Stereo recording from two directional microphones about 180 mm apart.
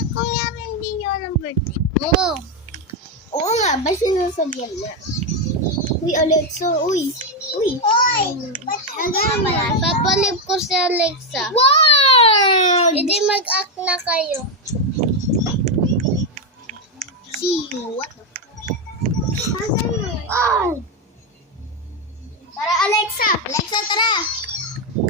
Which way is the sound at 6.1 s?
45° left (ahead or behind).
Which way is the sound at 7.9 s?
50° left (ahead or behind).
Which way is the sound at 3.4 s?
40° left (ahead or behind).